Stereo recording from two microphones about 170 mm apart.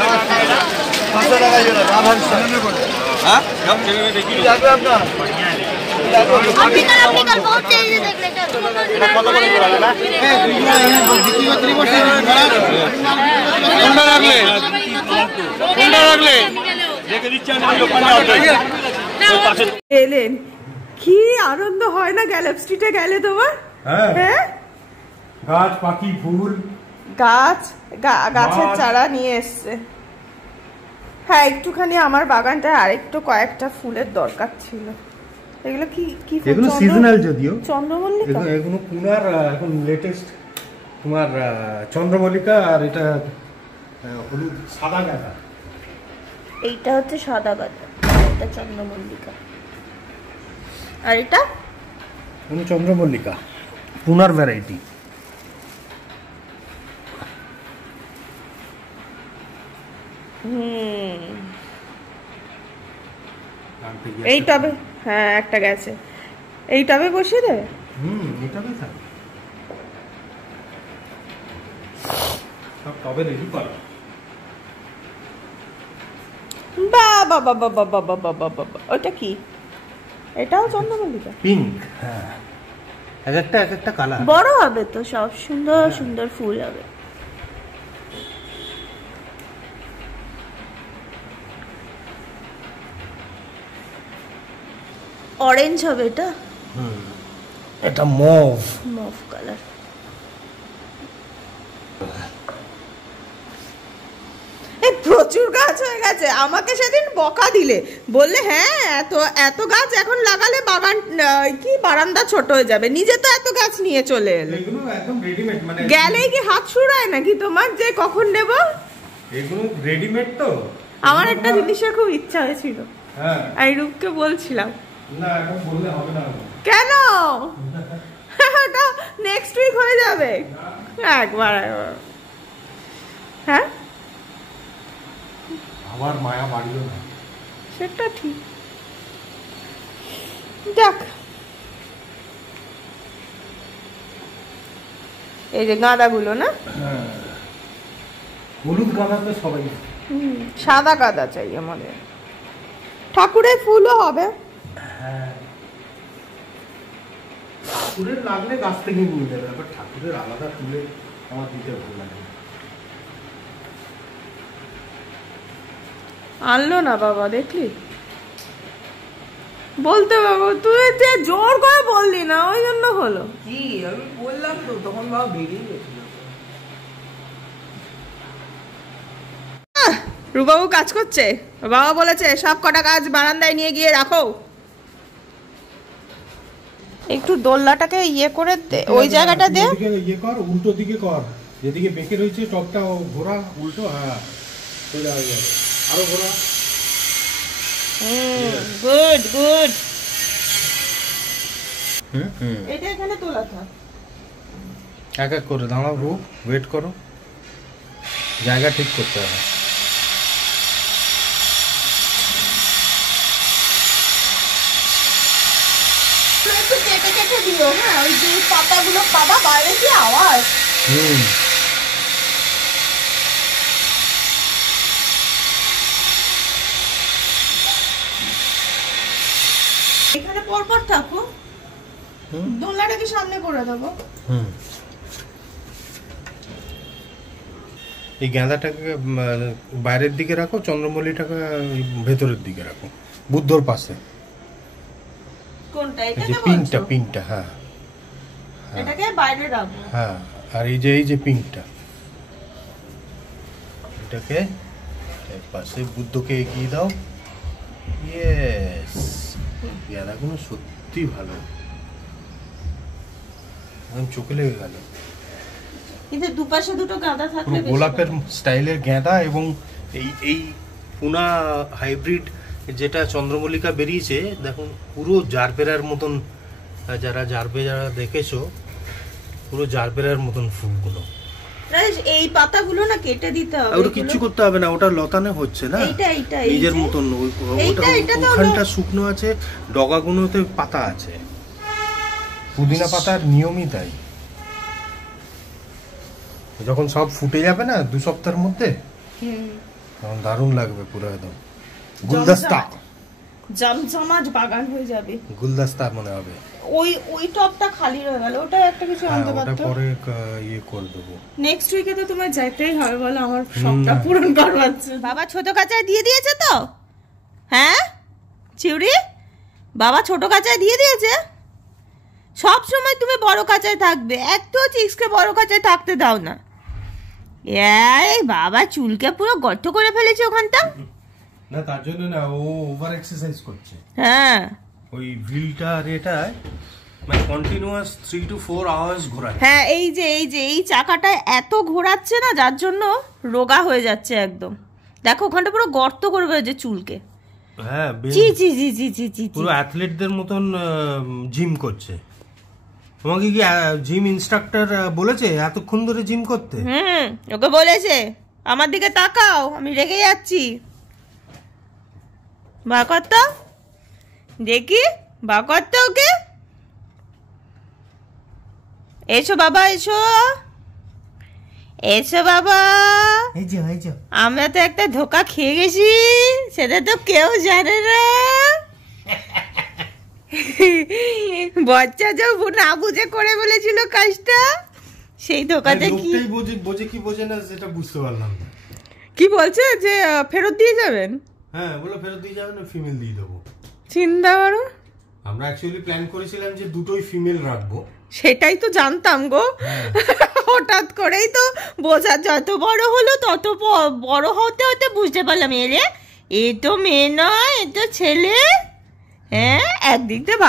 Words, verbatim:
এলেন কি আনন্দ হয় না গ্যালপ স্ট্রিটে গেলে তোমার? হ্যাঁ, গাছ পাখি ফুল গাছ গাছের চারা নিয়ে এসছে। হ্যাঁ, একটুখানি আমার বাগানটায় আরেকটু কয়েকটা ফুলের দরকার ছিল। এগুলো কি কি ফুল? এগুলো সিজনাল, যদিও চন্দ্রমল্লিকা। এগুলো পুনার এখন লেটেস্ট তোমার চন্দ্রমল্লিকা, আর এটা হলুদ সাদা গাঁদা। এইটা হচ্ছে সাদা গাঁদা, এটা চন্দ্রমল্লিকা, আর এটা কোন চন্দ্রমল্লিকা, পুনার ভ্যারাইটি। হুম, এই টবে হ্যাঁ একটা গেছে, এই টবে বসিয়ে দেবে। হুম, এই টবে থাক, সব টবে রেডি করো। বাবা বাবা বাবা বাবা বাবা, ওটা কি? এটাও চন্দ্রমল্লিকা, পিঙ্ক। হ্যাঁ, এক একটা এক একটা কালার। বড় হবে তো, সব সুন্দর সুন্দর ফুল হবে। অরেঞ্জ হবে এটা। হুম, এটা মভ মভ কালার। এই প্রচুর গাছ হয়ে গেছে। আমাকে সেদিন বকা দিলে, বললে হ্যাঁ এত এত গাছ এখন লাগালে বাগান কি বারান্দা ছোট হয়ে যাবে। নিজে তো এত গাছ নিয়ে চলে এলে। এগুলো একদম রেডিমেড, মানে গেলেই কি হাত ছুড়ায় নাকি তোমার যে কখন নেব? এগুলো রেডিমেড তো। আমার একটা জিনিসের খুব ইচ্ছা হয়েছিল, হ্যাঁ আমি রূপকে বলছিলাম। না, এখন বললে হবে না। কেন? এটা নেক্সট উইক হয়ে যাবে। একবার হ্যাঁ, আবার মায়া বাড়িও না, সেটা ঠিক। দেখ, এই যে গাঁদাগুলো না, হলুদ গাঁদা তো সবাই, হুম, সাদা গাঁদা চাই আমাদের। ঠাকুরের ফুলও হবে। হ্যাঁ, ঠাকুরের লাগলে গাছ থেকে নিয়ে যাবে, আবার ঠাকুরের আলাদা তুলে আমার দিতে ভালো লাগে। আনলো না বাবা, দেখলি? বলতে বাবা তুই যে জোর করে বললি না, ওই জন্য হলো। কি আমি বললাম তো, তখন বাবা বেরিয়ে গেছিল। রূপবাবু কাজ করছে, বাবা বলেছে সব কটা কাজ বারান্দায় নিয়ে গিয়ে রাখো। একটু দোলনাটাকে ইয়ে করে দে, ওই জায়গাটা দে, ইয়ে কর, উল্টো দিকে কর, যেদিকে বেঁকে রয়েছে টপটা ঘোরা উল্টো। হ্যাঁ, সোজা হয়ে যাবে, আরো ঘোরা। হুম, গুড গুড। হুম হুম, এটা এখানে তোলা থাক। এক এক করে দাঁড়াও, রূপ ওয়েট করো। জায়গা ঠিক করতে হবে। একটু কেটে কেটে দিও, হ্যাঁ ওই যে পাতাগুলো বাবা বাইরে কি আওয়াজ। হুম এখানে পরপর থাকো, দোলনাটাকে সামনে করে দেবো। হুম এই গাঁদাটাকে বাইরের দিকে রাখো, চন্দ্রমল্লিটাকে ভেতরের দিকে রাখো, বুদ্ধর পাশে। কোনটা? এটা পিঙ্কটা, পিঙ্কটা হ্যাঁ এটাকে বাইরে রাখো। হ্যাঁ আর এই যে এই যে পিঙ্কটা এটাকে এর পাশে বুদ্ধকে এগিয়ে দাও। ইয়েস গাঁদাগুলো সত্যি ভালো, একদম চোখে লেগে গেল। কিন্তু দুপাশে দুটো গাঁদা থাকলে গোলাপের স্টাইলের গাঁদা এবং এই এই পুনা হাইব্রিড যেটা চন্দ্রমল্লিকা বেরিয়েছে, দেখুন পুরো জারবেরার মতন, যারা জারবে যারা দেখেছো পুরো জারবেরার মতন ফুলগুলো। এই পাতাগুলো না কেটে দিতে হবে, ওটা কিছু করতে হবে না, ওটা লতানে হচ্ছে না, এইটা এইটা নিজের মতন। ওটা ওখানটা শুকনো আছে, ডগাগুলোতে পাতা আছে, পুদিনা পাতার নিয়মই তাই। যখন সব ফুটে যাবে না দু সপ্তাহের মধ্যে, তখন দারুণ লাগবে, পুরো একদম গুলদস্তা জমজমাট বাগান হয়ে যাবে, গুলদস্তা মনে হবে। ওই ওই টপটা খালি রয়ে গেল, ওটা একটা কিছু আনতে পারতো, ওটা পরে ইয়ে করে দেব। নেক্সট উইকে তো তোমার যাইতেই হবে, বলো আমার শখটা পূরণ করবাচ্ছে। বাবা ছোট কাঁচায় দিয়ে দিয়েছে তো? হ্যাঁ চিউড়ি বাবা ছোট কাঁচায় দিয়ে দিয়েছে। সব সময় তুমি বড় কাঁচায় থাকবে, একটু চিক্সকে বড় কাঁচায় থাকতে দাও না। এই বাবা চুলকে পুরো গর্ত করে ফেলেছে ওখানটা। না তার জন্য না, ও ওভার এক্সারসাইজ করছে। হ্যাঁ ওই ভিলটা আর এটা মানে continuous three two four hours ঘোরায়। হ্যাঁ এই যে এই যে এই চাকাটা এত ঘোরাচ্ছে না, যার জন্য রোগা হয়ে যাচ্ছে একদম। দেখো ওখানটা পুরো গর্ত করে ফেলেছে চুলকে। হ্যাঁ জি জি জি জি জি জি পুরো অ্যাথলেটদের মতন জিম করছে। তোমাকে কি জিম ইনস্ট্রাক্টর বলেছে এতক্ষণ ধরে জিম করতে? হুম ওকে বলেছে। আমার দিকে তাকাও, আমি রেগে যাচ্ছি। বা কত দেখি, বা কত ওকে। এসো বাবা এসো, এসো বাবা। আমরা তো একটা ধোকা খেয়ে গেছি, সেটা তো কেউ জানে না। বাচ্চা যাও না বুঝে করে বলেছিল কাজটা, সেই ধোকাতে কি বোঝে কি বোঝে না সেটা বুঝতে পারলাম না। কি বলছে যে ফেরত দিয়ে যাবেন? হ্যাঁ বলো ফেরত দিয়ে যাবেন, ফিমেল দিয়ে দেবো। চিন্তা করো, আমরা অ্যাকচুয়ালি প্ল্যান করেছিলাম যে দুটোই ফিমেল রাখবো, সেটাই তো জানতাম গো। হঠাৎ করেই তো বোঝা, যত বড় হলো তত বড় হতে হতে বুঝতে পারলাম এরে এ তো মেয়ে নয়, এ তো ছেলে। হ্যাঁ একদিক থেকে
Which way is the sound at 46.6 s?
15° left (ahead or behind).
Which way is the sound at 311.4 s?
65° left (ahead or behind).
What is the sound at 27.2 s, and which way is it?
A woman's voice, 10° left (ahead or behind).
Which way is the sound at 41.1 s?
10° right (ahead or behind).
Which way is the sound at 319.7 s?
5° right (ahead or behind).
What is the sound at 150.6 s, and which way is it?
A woman's voice, 5° left (ahead or behind).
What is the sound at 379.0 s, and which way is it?
Snicker, 30° left (ahead or behind).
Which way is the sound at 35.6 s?
10° left (ahead or behind).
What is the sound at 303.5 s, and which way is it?
A woman's voice, 55° left (ahead or behind).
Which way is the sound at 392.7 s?
20° left (ahead or behind).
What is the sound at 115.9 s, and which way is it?
A woman's voice, centre (ahead or behind).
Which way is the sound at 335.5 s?
5° left (ahead or behind).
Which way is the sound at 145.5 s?
Centre (ahead or behind).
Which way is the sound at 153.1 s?
5° left (ahead or behind).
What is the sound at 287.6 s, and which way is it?
Speech, 50° left (ahead or behind).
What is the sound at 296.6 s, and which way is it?
Speech, 15° left (ahead or behind).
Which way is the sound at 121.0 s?
Centre (ahead or behind).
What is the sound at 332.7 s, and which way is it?
Speech, 25° right (ahead or behind).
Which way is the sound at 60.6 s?
10° left (ahead or behind).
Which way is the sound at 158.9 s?
10° left (ahead or behind).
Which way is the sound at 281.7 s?
90° left.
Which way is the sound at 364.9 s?
Centre (ahead or behind).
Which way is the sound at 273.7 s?
5° left (ahead or behind).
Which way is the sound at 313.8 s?
65° left (ahead or behind).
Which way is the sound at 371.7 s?
Centre (ahead or behind).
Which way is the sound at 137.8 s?
5° left (ahead or behind).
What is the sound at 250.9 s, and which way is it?
Speech, 5° left (ahead or behind).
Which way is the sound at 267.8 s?
5° left (ahead or behind).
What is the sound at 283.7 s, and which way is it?
Speech, 20° left (ahead or behind).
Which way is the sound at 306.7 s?
60° left (ahead or behind).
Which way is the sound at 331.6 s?
40° right (ahead or behind).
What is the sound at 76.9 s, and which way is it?
A woman's voice, 10° left (ahead or behind).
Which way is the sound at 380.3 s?
5° left (ahead or behind).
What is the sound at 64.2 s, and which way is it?
A woman's voice, 10° left (ahead or behind).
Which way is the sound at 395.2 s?
25° left (ahead or behind).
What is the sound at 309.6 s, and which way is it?
Speech, 15° left (ahead or behind).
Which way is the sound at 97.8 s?
25° right (ahead or behind).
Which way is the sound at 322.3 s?
5° right (ahead or behind).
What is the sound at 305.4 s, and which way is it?
Speech, 15° left (ahead or behind).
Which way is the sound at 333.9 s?
10° right (ahead or behind).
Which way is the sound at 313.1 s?
55° left (ahead or behind).